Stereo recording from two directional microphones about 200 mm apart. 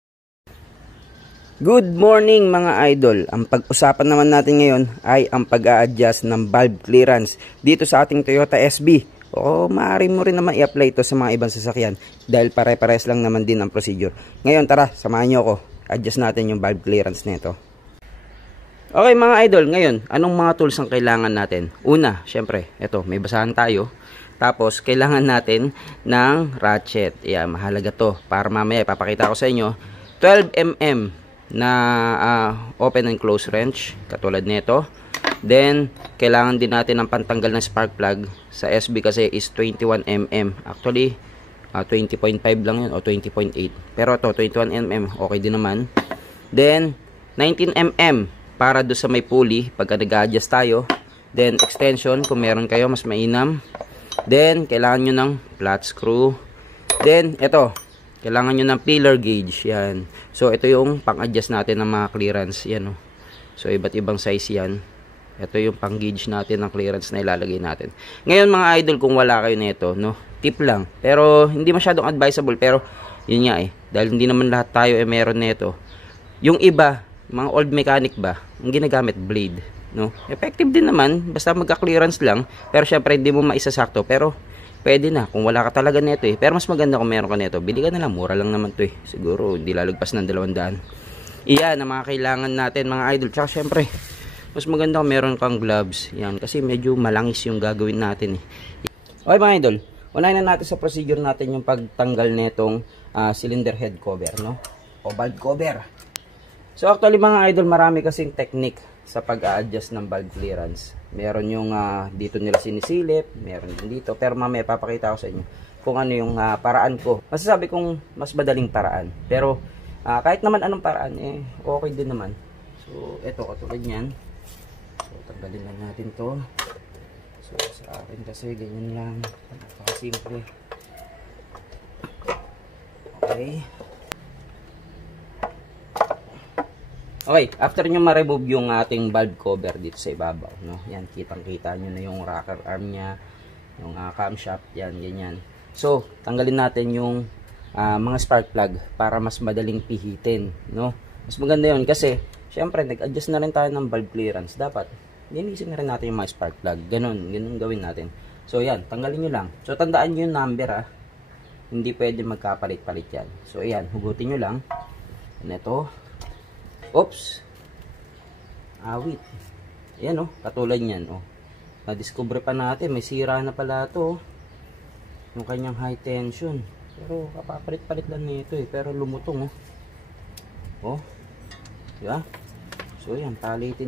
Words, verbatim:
Good morning mga idol. Ang pag-usapan naman natin ngayon ay ang pag-a-adjust ng valve clearance dito sa ating Toyota S B. O maaari mo rin naman i-apply ito sa mga ibang sasakyan dahil pare-pares lang naman din ang procedure. Ngayon tara, samahan nyo ako. Adjust natin yung valve clearance nito. Okay mga idol, ngayon anong mga tools ang kailangan natin? Una, syempre, ito may basahan tayo. Tapos kailangan natin ng ratchet. Yan, mahalaga to para mamaya ipapakita ko sa inyo. twelve millimeter na uh, open and close wrench katulad nito. Then kailangan din natin ng pantanggal ng spark plug sa S B kasi is twenty-one millimeter. Actually uh, twenty point five lang yun o twenty point eight, pero to twenty-one millimeter okay din naman. Then nineteen millimeter para do sa may pulley pagka nag-adjust tayo. Then extension kung meron kayo mas mainam. Then kailangan nyo ng flat screw. Then ito, kailangan nyo ng pillar gauge. Yan. So, ito yung pang-adjust natin ng mga clearance. Yan, oh. So, iba't ibang size yan. Ito yung pang-gauge natin ng clearance na ilalagay natin. Ngayon, mga idol, kung wala kayo nito, no, tip lang. Pero, hindi masyadong advisable. Pero, yun nga eh. Dahil hindi naman lahat tayo eh meron nito. Yung iba, mga old mechanic ba, ang ginagamit, blade. No? Effective din naman. Basta magka-clearance lang. Pero, syempre, hindi mo maisasakto. Pero, pwede na kung wala ka talaga nito eh. Pero mas maganda kung meron ka nito. Bili ka na lang. Mura lang naman to eh. Siguro hindi lalagpas ng dalawang daan. Iyan ang mga kailangan natin mga idol. Tsaka syempre, mas maganda kung meron kang gloves. Yan. Kasi medyo malangis yung gagawin natin eh. Okay mga idol. Unahin na natin sa procedure natin yung pagtanggal netong uh, cylinder head cover. No? O valve cover. So actually mga idol, marami kasing technique sa pag-a-adjust ng valve clearance. Meron yung uh, dito nila sinisilip, meron din dito, pero mamaya papakita ko sa inyo kung ano yung uh, paraan ko. Masasabi kong mas madaling paraan, pero uh, kahit naman anong paraan eh okay din naman. So ito katulad niyan. So tanggalin lang natin to. So sa akin kasi ganyan lang, napakasimple. Okay. Okay, after nyo ma-remove yung ating valve cover dito sa ibabaw, no? Yan, kitang-kita nyo na yung rocker arm nya, yung uh, camshaft, yan, ganyan. So, tanggalin natin yung uh, mga spark plug para mas madaling pihitin, no? Mas maganda yun kasi, syempre, nag-adjust na rin tayo ng valve clearance. Dapat, linisin na rin natin yung mga spark plug. Ganon, ganon gawin natin. So, yan, tanggalin nyo lang. So, tandaan nyo yung number, ah. Hindi pwede magkapalit-palit yan. So, yan, hugutin nyo lang. And ito. Oops. Awit. Ayan oh, katulad niyan oh. Na-discover pa natin, may sira na pala to. Yung kanyang high tension. Pero kapapalit-palit lang nito eh, pero lumutong oh. Oh. Diba? So yan, palitin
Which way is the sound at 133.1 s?
5° left (ahead or behind).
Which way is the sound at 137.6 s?
20° right (ahead or behind).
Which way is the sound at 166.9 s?
25° right (ahead or behind).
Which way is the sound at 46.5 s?
15° left (ahead or behind).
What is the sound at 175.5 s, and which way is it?
Speech, 15° right (ahead or behind).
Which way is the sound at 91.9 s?
5° left (ahead or behind).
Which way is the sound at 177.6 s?
20° right (ahead or behind).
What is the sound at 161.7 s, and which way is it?
Speech, 20° right (ahead or behind).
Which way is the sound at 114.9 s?
15° right (ahead or behind).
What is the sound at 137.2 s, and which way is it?
A man's voice, 40° right (ahead or behind).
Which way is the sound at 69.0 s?
10° left (ahead or behind).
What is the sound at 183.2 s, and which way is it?
Speech, 20° right (ahead or behind).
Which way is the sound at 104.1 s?
15° right (ahead or behind).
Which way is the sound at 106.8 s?
25° right (ahead or behind).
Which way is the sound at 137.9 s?
15° right (ahead or behind).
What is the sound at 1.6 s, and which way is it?
Speech, 10° left (ahead or behind).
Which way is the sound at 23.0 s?
5° left (ahead or behind).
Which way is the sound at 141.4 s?
20° right (ahead or behind).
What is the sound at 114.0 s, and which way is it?
Speech, 15° right (ahead or behind).